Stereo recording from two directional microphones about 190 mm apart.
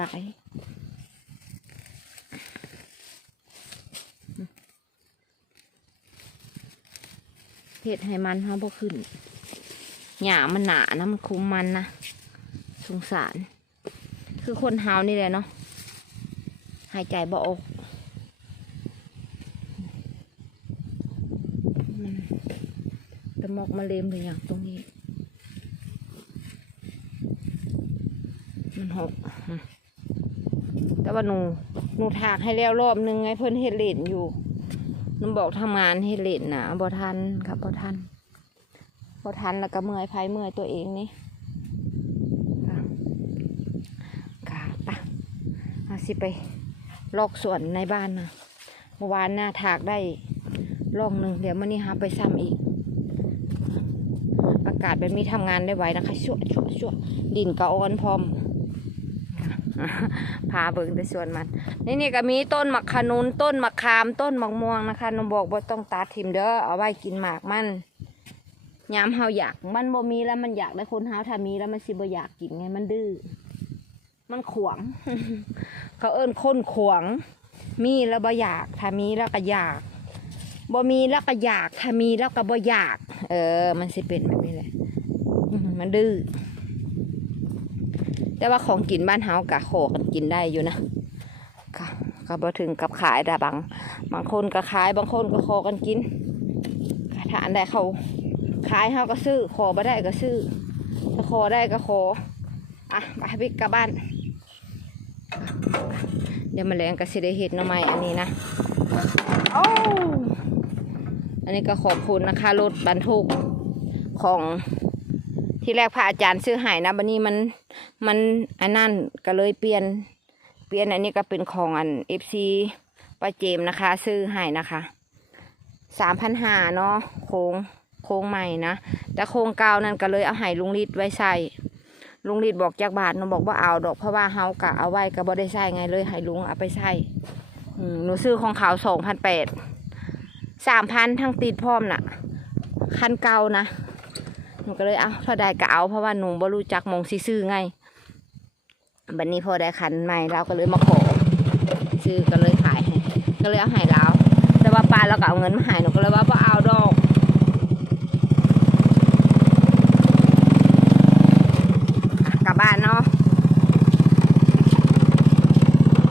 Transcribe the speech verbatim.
Okay.เฮ็ดให้มันเขาบ่ขึ้นหญ้ามันหนานะมันคุมมันนะสงสารคือคนเฮานี่แหละเนาะหายใจบ่ออกมันตะมอกมาเลมเลยอย่างตรงนี้มันหกแต่ว่าหนูหนูถากให้แล้วรอบนึงไงเพิ่นเฮ็ดเล่นอยู่หนูบอกทำงานเฮ็ดเล่นนะบ่ทันครับบ่ทันบ่ทันแล้วก็เมื่อยไผเมื่อยตัวเองนี่ค่ะปะเอาสิไปลอกสวนในบ้านนะเมื่อวานน่าถากได้ลองหนึ่งเดี๋ยวมื้อนี้หาไปซ้ำอีกอากาศแบบนี้ทำงานได้ไวนะคะชั่วชั่วชั่วดินกระอ่อนพร้อมพาเบิ่งแต่สวนมันนี่นี่ก็มีต้นมะขนุนต้นมะขามต้นมะม่วงนะคะหนูบอกว่าต้องตัดทิ่มเด้อเอาไว้กินหมากมันยามเฮาอยากมันบ่มีแล้วมันอยากได้คนเฮาถ้ามีแล้วมันสิบ่อยากกินไงมันดื้อมันขวางเขาเอิ้นคนขวางมีแล้วบ่อยากถ้ามีแล้วก็อยากบ่มีแล้วก็อยากถ้ามีแล้วก็บ่อยากเออมันสิเป็นแบบนี้แหละมันดื้อแต่ว่าของกินบ้านเฮากะโขกันกินได้อยู่นะค่ะก็บ่ถึงกับขายแต่บางบางคนก็ขายบางคนก็โขกันกินถ้าอันใดเขาขายเฮาก็ซื้อขอบ่ได้ก็ซื้อถ้าขอได้ก็ขออ่ะไปพี่กลับบ้านเดี๋ยวมาแรงก็สิได้เห็ดหน่อไม้อันนี้นะโอ้อันนี้ก็ขอบคุณนะคะรถบรรทุกของที่แรกพระอาจารย์ซื้อให้นะบัดนี้มันมันอันนั้นก็เลยเปลี่ยนเปลี่ยนอันนี้ก็เป็นของอันเอฟซีป้าเจมนะคะซื้อให้นะคะสามพันห้าเนาะโค้งโค้งใหม่นะแต่โค้งเก่านั่นก็เลยเอาให้ลุงฤทธิ์ไว้ใส่ลุงฤทธิ์บอกจากบาทหนูบอกว่าเอาดอกเพราะว่าเฮากะเอาไว้ก็บ่ได้ใส่ไงเลยให้ลุงเอาไปใส่หนูซื้อของเขาสองพันแปดสามพันทั้งติดพร้อมน่ะคันเก่านะหนูก็เลยเอาพอได้ก็เอาเพราะว่าหนูบ่รู้จักมงซีซื้อไงบัดนี้พอได้คันใหม่เราก็เลยมาขอซื้อก็เลยขายให้ก็เลยเอาให้เราแต่ว่าปลาเราก็เอาเงินมาให้หนูก็เลยว่าบ่เอาดอกกลับบ้านเนาะ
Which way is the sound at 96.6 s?
35° left (ahead or behind).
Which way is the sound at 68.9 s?
30° left (ahead or behind).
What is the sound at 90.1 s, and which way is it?
Speech, 25° left (ahead or behind).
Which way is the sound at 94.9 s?
30° left (ahead or behind).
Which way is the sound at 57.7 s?
35° left (ahead or behind).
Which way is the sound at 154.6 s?
10° left (ahead or behind).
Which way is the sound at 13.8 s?
50° left (ahead or behind).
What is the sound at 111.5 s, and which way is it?
Speech, 45° left (ahead or behind).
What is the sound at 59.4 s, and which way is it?
Speech, 5° left (ahead or behind).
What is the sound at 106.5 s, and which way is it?
Speech, 45° left (ahead or behind).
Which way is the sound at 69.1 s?
50° left (ahead or behind).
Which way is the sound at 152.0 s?
30° left (ahead or behind).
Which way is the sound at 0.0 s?
35° left (ahead or behind).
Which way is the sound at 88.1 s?
35° left (ahead or behind).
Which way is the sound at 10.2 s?
35° left (ahead or behind).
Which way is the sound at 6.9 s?
55° left (ahead or behind).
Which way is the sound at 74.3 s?
45° left (ahead or behind).